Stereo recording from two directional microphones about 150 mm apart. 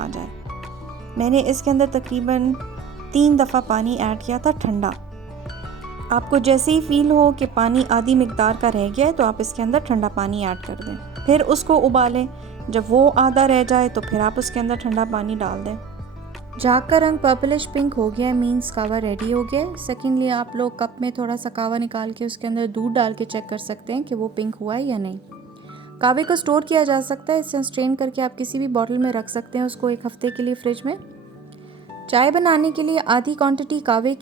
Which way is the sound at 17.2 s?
35° right (ahead or behind).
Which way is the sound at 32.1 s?
35° right (ahead or behind).